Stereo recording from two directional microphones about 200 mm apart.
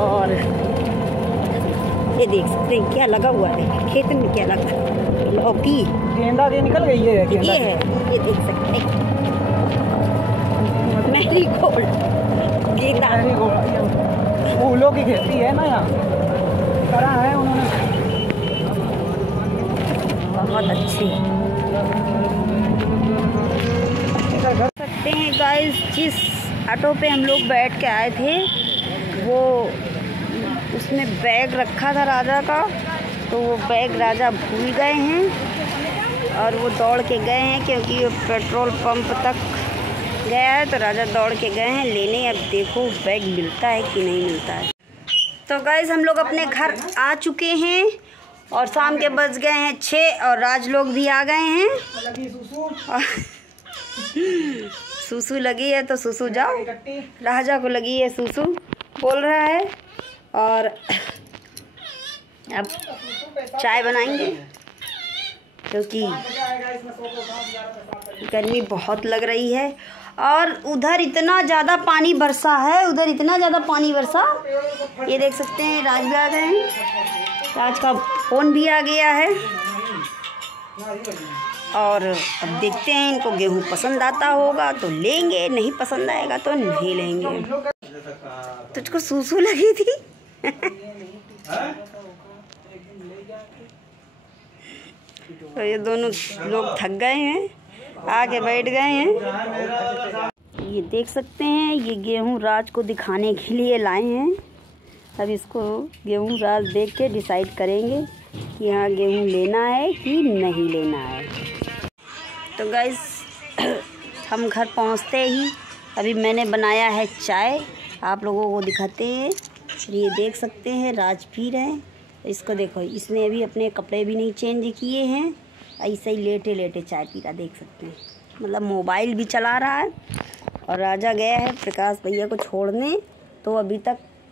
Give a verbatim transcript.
और ये देख सकते हैं क्या लगा हुआ है खेत में, क्या लगा लौकी गेंदा दे निकल गई है। ये है, ये देख सकते हैं मैरीगोल्ड गेंदा, फूलों की खेती है ना यहाँ करा है उन्होंने, बहुत अच्छी सकते हैं गाइस। जिस ऑटो पे हम लोग बैठ के आए थे वो उसमें बैग रखा था राजा का, तो वो बैग राजा भूल गए हैं और वो दौड़ के गए हैं क्योंकि वो पेट्रोल पंप तक गया है, तो राजा दौड़ के गए हैं लेने। अब देखो बैग मिलता है कि नहीं मिलता है। तो गाइस हम लोग अपने घर आ चुके हैं और शाम के बज गए हैं छः और राज लोग भी आ गए हैं। सूसू लगी है तो सूसू जाओ, राजा को लगी है सूसू बोल रहा है। और अब चाय बनाएंगे क्योंकि गर्मी बहुत लग रही है और उधर इतना ज़्यादा पानी बरसा है, उधर इतना ज़्यादा पानी बरसा। ये देख सकते हैं राज भी आ गए हैं, राज का फ़ोन भी आ गया है। और अब देखते हैं इनको गेहूँ पसंद आता होगा तो लेंगे, नहीं पसंद आएगा तो नहीं लेंगे। तुझको सूसू लगी थी तो ये दोनों लोग थक गए हैं, आके बैठ गए हैं। ये देख सकते हैं ये गेहूँ राज को दिखाने के लिए लाए हैं। अब इसको गेहूँ राज देख के डिसाइड करेंगे कि हाँ गेहूँ लेना है कि नहीं लेना है। तो गाइस हम घर पहुँचते ही अभी मैंने बनाया है चाय, आप लोगों को दिखाते हैं। ये देख सकते हैं राज पी रहे हैं, इसको देखो इसने अभी अपने कपड़े भी नहीं चेंज किए हैं, ऐसे ही लेटे लेटे चाय पी रहा, देख सकते हैं। मतलब मोबाइल भी चला रहा है। और राजा गया है प्रकाश भैया को छोड़ने, तो अभी तक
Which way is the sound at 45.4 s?
5° left (ahead or behind).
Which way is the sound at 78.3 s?
10° left (ahead or behind).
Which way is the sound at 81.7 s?
5° left (ahead or behind).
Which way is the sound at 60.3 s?
25° left (ahead or behind).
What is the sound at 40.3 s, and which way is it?
Speech, 5° left (ahead or behind).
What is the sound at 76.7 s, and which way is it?
Speech, 50° left (ahead or behind).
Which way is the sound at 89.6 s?
10° left (ahead or behind).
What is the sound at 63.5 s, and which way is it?
Speech, 5° left (ahead or behind).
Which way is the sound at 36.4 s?
15° left (ahead or behind).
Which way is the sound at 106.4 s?
10° left (ahead or behind).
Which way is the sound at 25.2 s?
15° left (ahead or behind).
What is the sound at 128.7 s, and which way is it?
A woman's voice, 5° right (ahead or behind).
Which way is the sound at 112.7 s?
5° left (ahead or behind).